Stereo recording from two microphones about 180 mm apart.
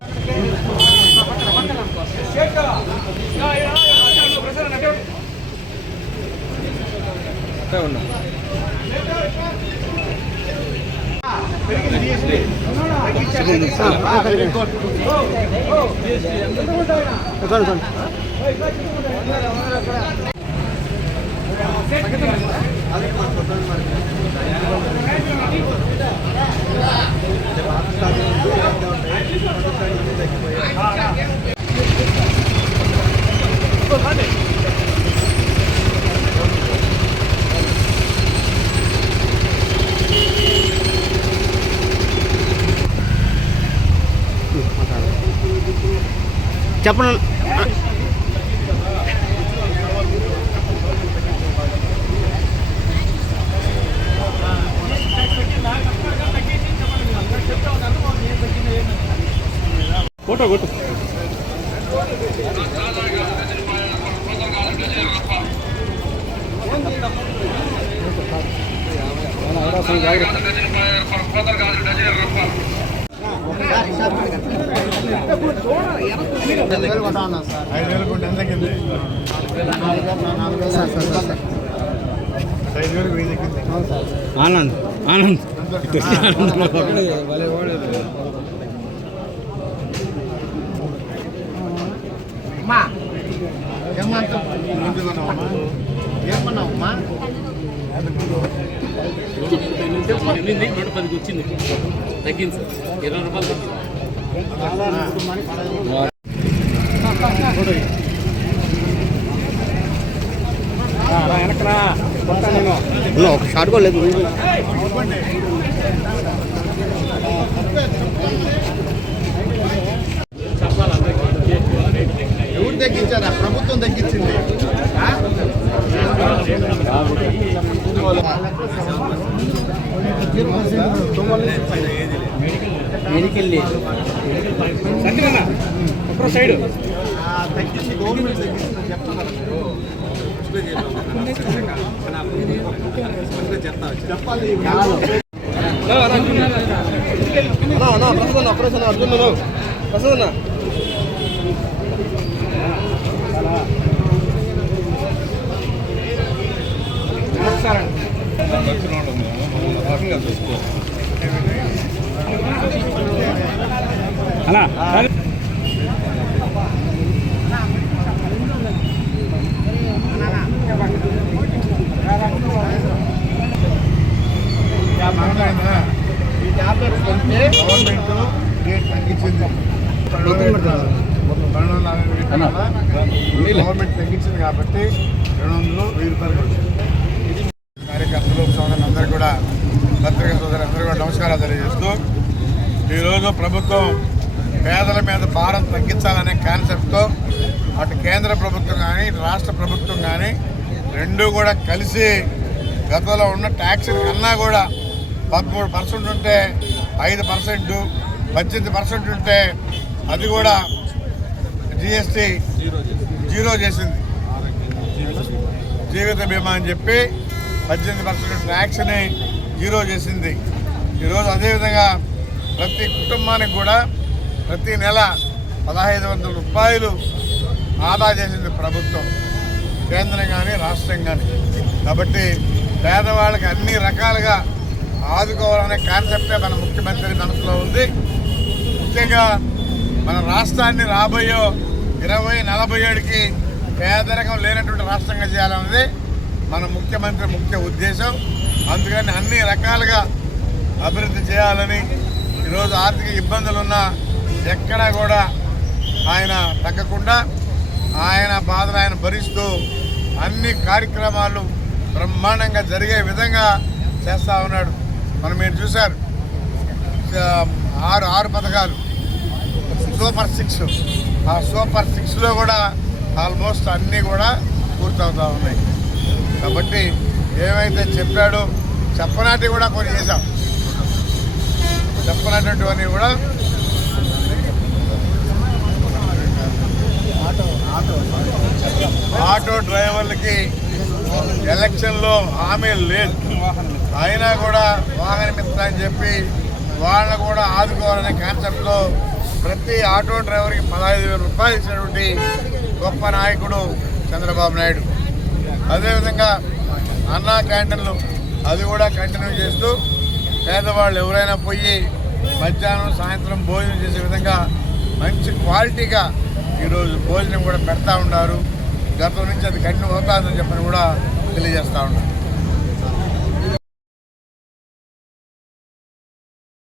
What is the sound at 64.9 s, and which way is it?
Vehicle, 35° right (ahead or behind).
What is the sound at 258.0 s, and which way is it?
Speech, centre (ahead or behind).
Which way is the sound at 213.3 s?
Centre (ahead or behind).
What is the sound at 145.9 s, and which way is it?
Speech, 65° right (ahead or behind).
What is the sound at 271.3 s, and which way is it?
Speech, centre (ahead or behind).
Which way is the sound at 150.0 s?
60° right (ahead or behind).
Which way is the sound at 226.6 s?
Centre (ahead or behind).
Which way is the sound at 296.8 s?
Centre (ahead or behind).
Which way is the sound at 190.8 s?
Centre (ahead or behind).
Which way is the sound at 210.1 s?
5° right (ahead or behind).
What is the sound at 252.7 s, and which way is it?
Speech, 5° right (ahead or behind).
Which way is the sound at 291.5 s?
Centre (ahead or behind).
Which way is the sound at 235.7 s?
Centre (ahead or behind).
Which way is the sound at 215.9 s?
Centre (ahead or behind).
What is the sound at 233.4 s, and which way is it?
Vehicle, centre (ahead or behind).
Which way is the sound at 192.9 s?
Centre (ahead or behind).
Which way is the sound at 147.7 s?
50° right (ahead or behind).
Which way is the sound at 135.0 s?
55° right (ahead or behind).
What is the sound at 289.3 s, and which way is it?
Speech, centre (ahead or behind).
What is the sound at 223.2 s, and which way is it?
Speech, centre (ahead or behind).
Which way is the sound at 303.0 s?
5° right (ahead or behind).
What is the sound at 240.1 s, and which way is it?
Speech, centre (ahead or behind).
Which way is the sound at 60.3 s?
50° left (ahead or behind).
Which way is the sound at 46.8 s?
Centre (ahead or behind).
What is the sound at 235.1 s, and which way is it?
Speech, 20° right (ahead or behind).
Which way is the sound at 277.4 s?
Centre (ahead or behind).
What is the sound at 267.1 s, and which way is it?
Speech, 5° left (ahead or behind).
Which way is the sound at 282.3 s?
Centre (ahead or behind).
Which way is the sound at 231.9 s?
Centre (ahead or behind).